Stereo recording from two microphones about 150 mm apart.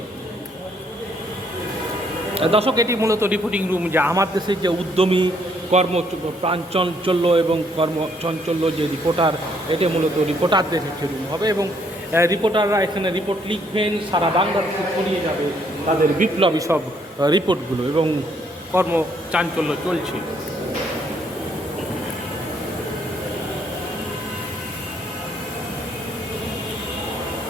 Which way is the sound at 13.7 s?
30° right (ahead or behind).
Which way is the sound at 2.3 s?
40° right (ahead or behind).